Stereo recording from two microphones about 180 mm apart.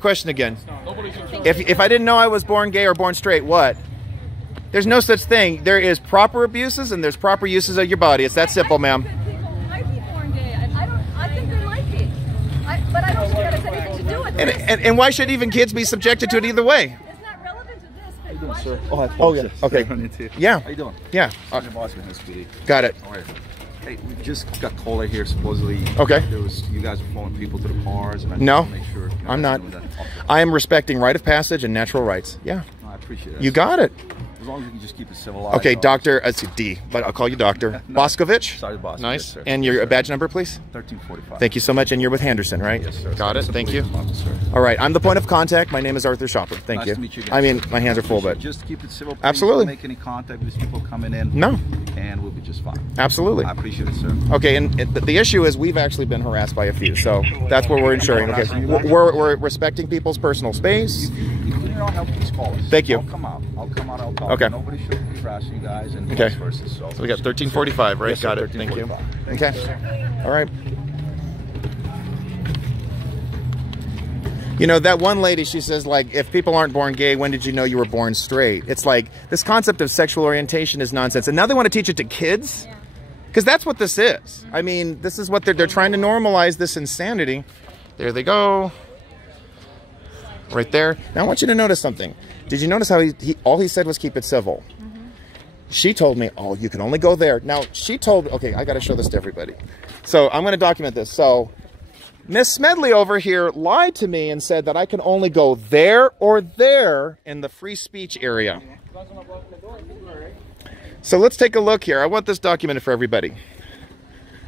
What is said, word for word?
Question again. If, if I didn't know I was born gay or born straight, what? There's no such thing. There is proper abuses and there's proper uses of your body. It's that simple, ma'am. People might be born gay. I, I, don't, I think they might be. I, but I don't think that has anything to do with and, this. And, and why should even kids be subjected to it either way? It's not relevant to this. How you doing, sir? Oh, oh yeah. Okay. Yeah. How you doing? Yeah. I'm your boss, S P D. Got it. All right. Hey, we just got called here supposedly. Okay. There was you guys are following people to the cars, and I no, make sure, you know, I'm not. I am respecting rite of passage and natural rights. Yeah. No, I appreciate it. You got it. As long as you can just keep it civilized. Okay, Doctor Uh, D, but I'll call you Doctor no, Boscovich. Sorry, Boscovich. Nice. Sir. And your yes, badge number, please. Thirteen forty-five. Thank you so much. And you're with Henderson, right? Yes, sir. Got it. Thank you. Officer. All right. I'm the point of contact. My name is Arthur Shopper. Thank nice you. To meet you again. I mean, my hands are full, but just keep it civil. Please. Absolutely. Don't make any contact with people coming in. No. And we'll be just fine. Absolutely. I appreciate it, sir. Okay, and it, the issue is we've actually been harassed by a few, so that's what we're ensuring. Okay, we're, we're respecting people's personal space. If you, if you need our help, please call us. Thank you. I'll come out. I'll come out. I'll talk. Okay. Nobody should be harassing you guys, and okay. Versa, so. so we got thirteen forty-five, right? Yes, got it. Thank you. Thank okay. You, all right. You know, that one lady, she says, like, if people aren't born gay, when did you know you were born straight? It's like, this concept of sexual orientation is nonsense. And now they want to teach it to kids? Because that's what this is. I mean, this is what they're, they're trying to normalize this insanity. There they go. Right there. Now, I want you to notice something. Did you notice how he, he all he said was keep it civil? Mm-hmm. She told me, oh, you can only go there. Now, she told, okay, I got to show this to everybody. So I'm going to document this. So Miss Smedley over here lied to me and said that I can only go there or there in the free speech area. So let's take a look here. I want this documented for everybody.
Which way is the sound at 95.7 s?
25° left (ahead or behind).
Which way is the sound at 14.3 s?
5° left (ahead or behind).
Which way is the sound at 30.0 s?
Centre (ahead or behind).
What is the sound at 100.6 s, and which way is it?
Speech, 20° left (ahead or behind).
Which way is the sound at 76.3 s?
10° left (ahead or behind).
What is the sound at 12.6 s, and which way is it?
Vehicle, centre (ahead or behind).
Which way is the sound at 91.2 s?
25° left (ahead or behind).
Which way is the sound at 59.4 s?
15° right (ahead or behind).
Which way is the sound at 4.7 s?
5° left (ahead or behind).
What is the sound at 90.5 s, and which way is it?
Speech, centre (ahead or behind).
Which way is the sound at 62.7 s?
10° left (ahead or behind).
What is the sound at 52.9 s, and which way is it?
Speech, 10° left (ahead or behind).